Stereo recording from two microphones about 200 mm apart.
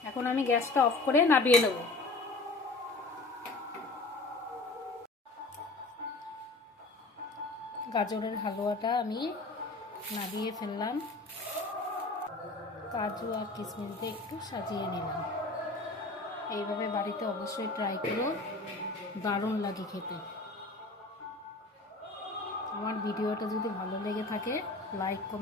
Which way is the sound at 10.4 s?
20° left (ahead or behind).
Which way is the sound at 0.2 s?
15° left (ahead or behind).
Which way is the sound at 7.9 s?
20° left (ahead or behind).